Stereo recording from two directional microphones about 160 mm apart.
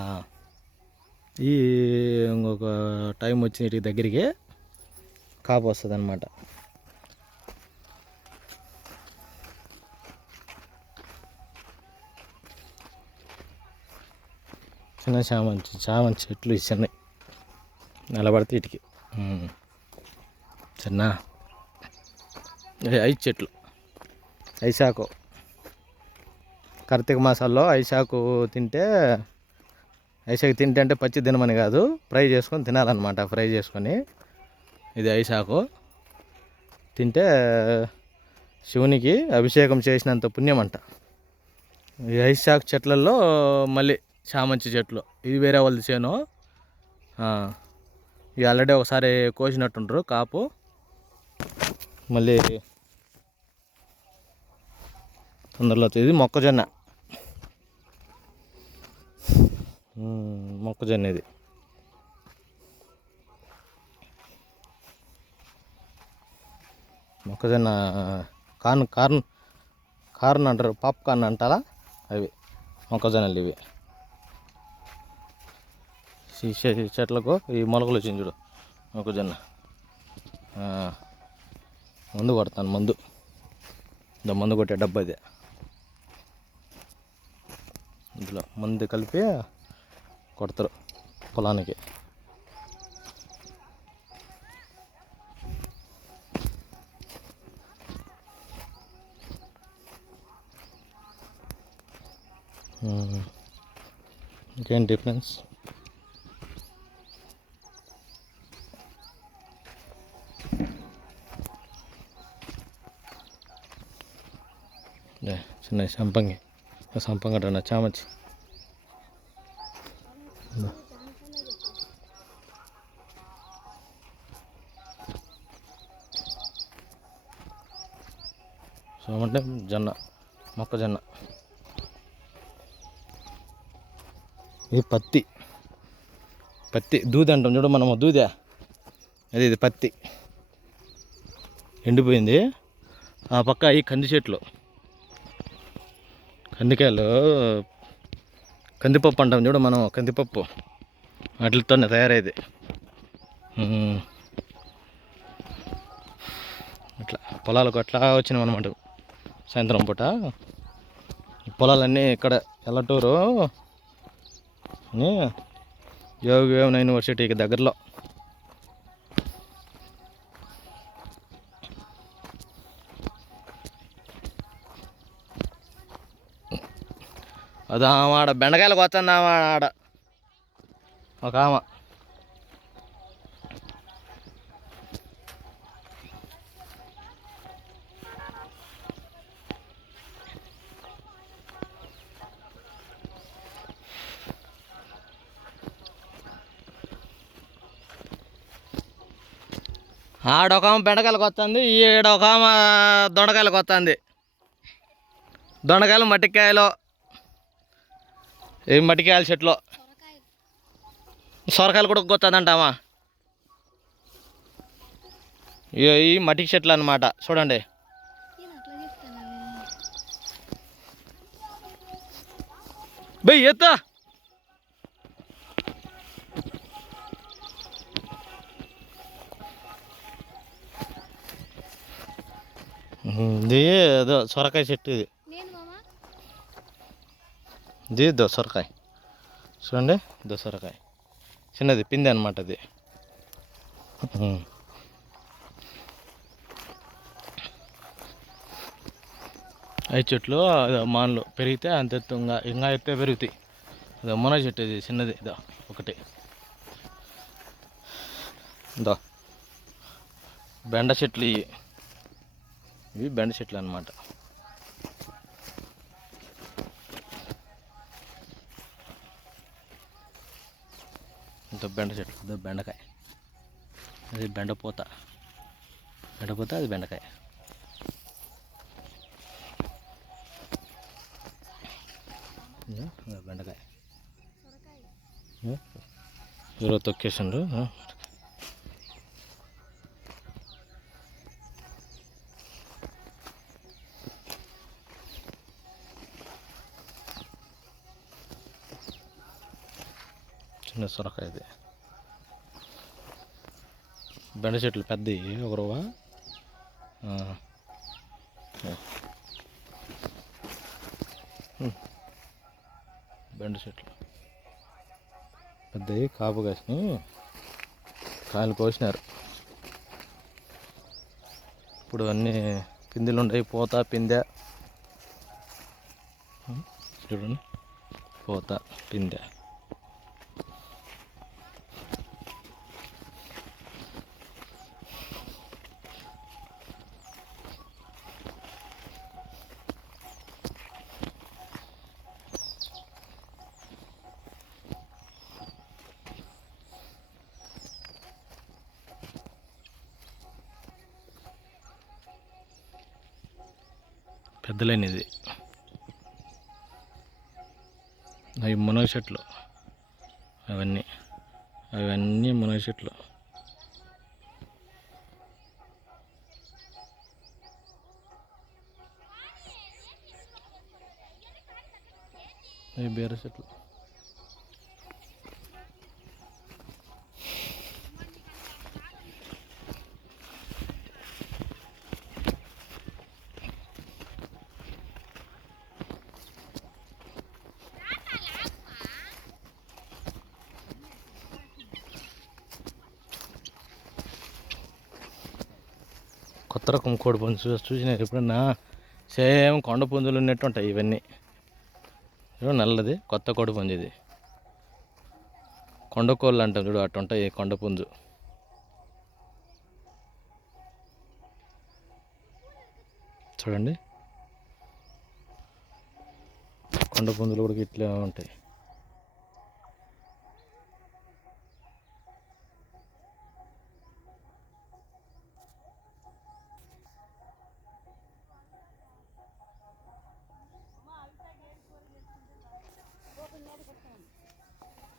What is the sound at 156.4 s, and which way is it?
Snort, 35° left (ahead or behind).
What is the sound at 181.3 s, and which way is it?
Speech, 5° left (ahead or behind).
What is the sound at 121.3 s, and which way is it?
Bird, 25° left (ahead or behind).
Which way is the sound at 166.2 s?
20° left (ahead or behind).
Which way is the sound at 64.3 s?
40° left (ahead or behind).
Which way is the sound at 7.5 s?
20° right (ahead or behind).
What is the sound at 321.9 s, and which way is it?
Speech, 10° left (ahead or behind).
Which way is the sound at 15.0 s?
25° left (ahead or behind).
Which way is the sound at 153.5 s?
5° right (ahead or behind).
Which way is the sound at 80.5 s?
15° left (ahead or behind).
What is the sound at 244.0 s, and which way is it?
Speech, 15° right (ahead or behind).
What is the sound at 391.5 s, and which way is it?
Chicken, 90° left.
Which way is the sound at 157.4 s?
10° left (ahead or behind).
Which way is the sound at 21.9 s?
85° left.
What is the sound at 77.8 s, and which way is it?
Speech, centre (ahead or behind).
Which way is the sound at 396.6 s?
20° left (ahead or behind).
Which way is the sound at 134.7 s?
30° left (ahead or behind).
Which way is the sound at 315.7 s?
25° left (ahead or behind).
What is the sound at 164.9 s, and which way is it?
Speech, 35° left (ahead or behind).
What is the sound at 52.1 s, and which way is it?
Speech, 55° left (ahead or behind).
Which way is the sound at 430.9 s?
30° right (ahead or behind).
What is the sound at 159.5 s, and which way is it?
Speech, 35° left (ahead or behind).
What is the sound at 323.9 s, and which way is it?
Speech, 15° left (ahead or behind).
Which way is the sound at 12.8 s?
5° right (ahead or behind).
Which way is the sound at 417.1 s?
25° left (ahead or behind).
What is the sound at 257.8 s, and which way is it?
Snort, 40° left (ahead or behind).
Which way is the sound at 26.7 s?
20° left (ahead or behind).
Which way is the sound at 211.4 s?
5° left (ahead or behind).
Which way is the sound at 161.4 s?
40° left (ahead or behind).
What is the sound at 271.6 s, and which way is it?
Speech, centre (ahead or behind).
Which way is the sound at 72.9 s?
35° left (ahead or behind).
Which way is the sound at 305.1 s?
20° left (ahead or behind).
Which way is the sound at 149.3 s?
15° right (ahead or behind).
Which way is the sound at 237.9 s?
10° left (ahead or behind).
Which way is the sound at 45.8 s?
10° left (ahead or behind).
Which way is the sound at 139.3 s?
5° right (ahead or behind).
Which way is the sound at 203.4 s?
Centre (ahead or behind).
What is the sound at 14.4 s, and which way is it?
Walk, 15° right (ahead or behind).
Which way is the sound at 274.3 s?
5° right (ahead or behind).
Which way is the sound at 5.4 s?
25° right (ahead or behind).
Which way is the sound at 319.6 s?
Centre (ahead or behind).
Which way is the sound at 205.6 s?
10° left (ahead or behind).